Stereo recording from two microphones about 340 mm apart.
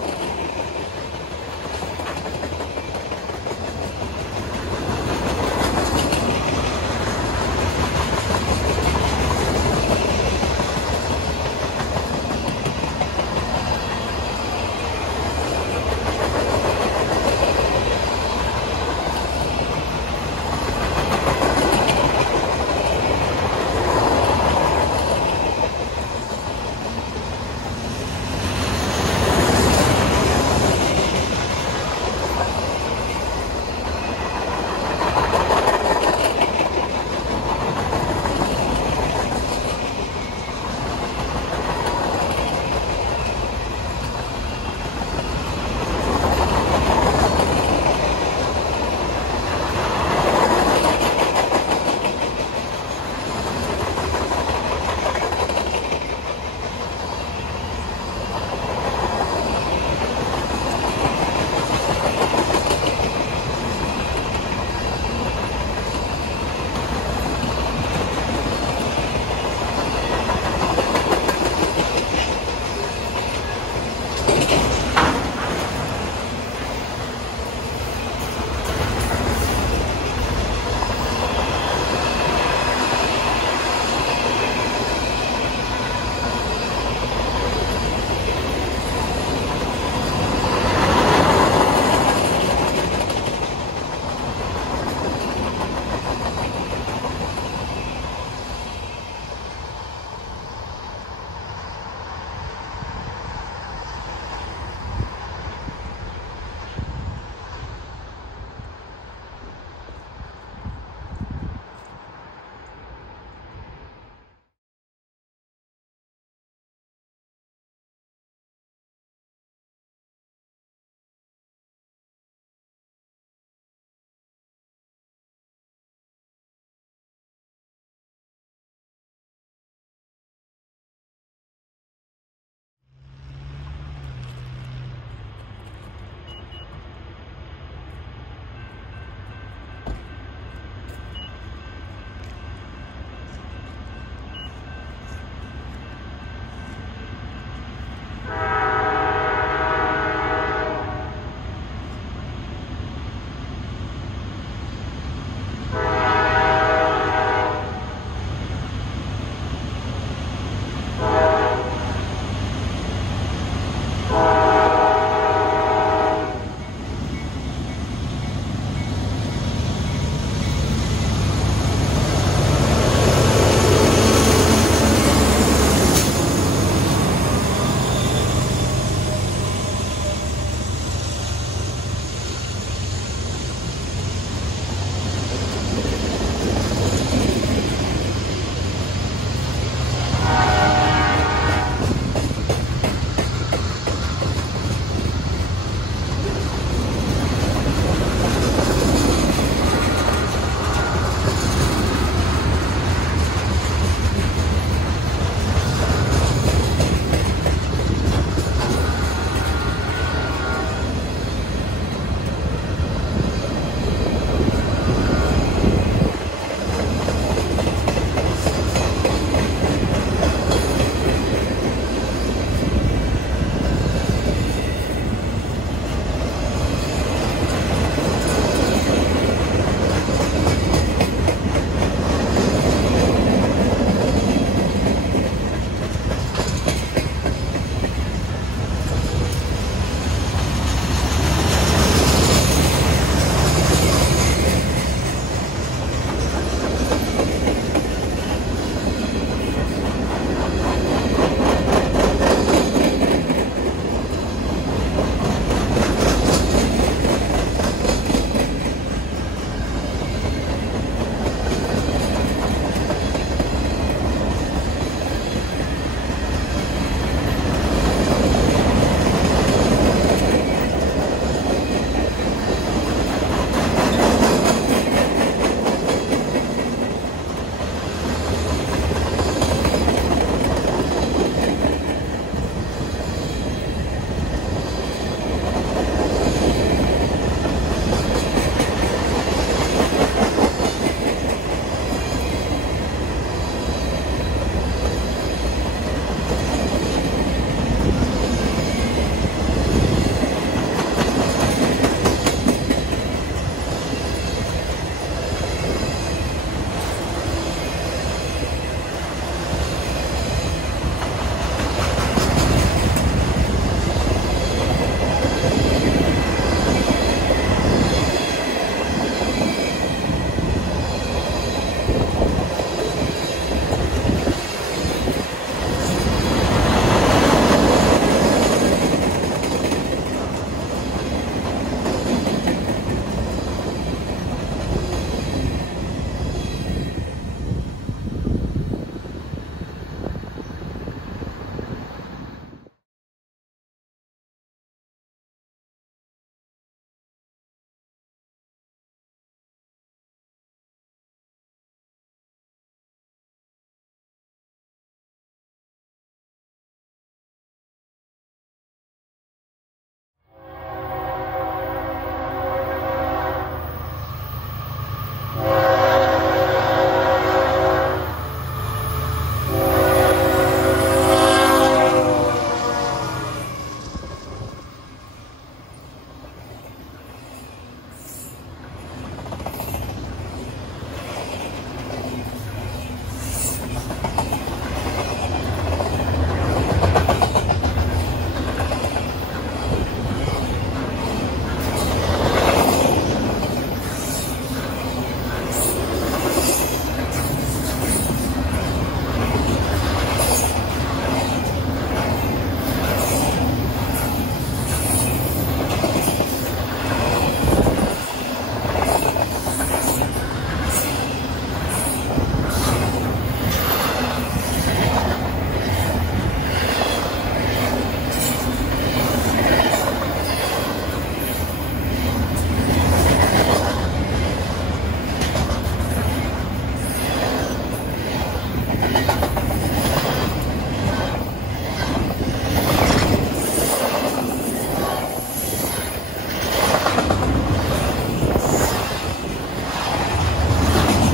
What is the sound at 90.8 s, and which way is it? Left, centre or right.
Vehicle, centre.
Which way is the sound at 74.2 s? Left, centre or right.
Left.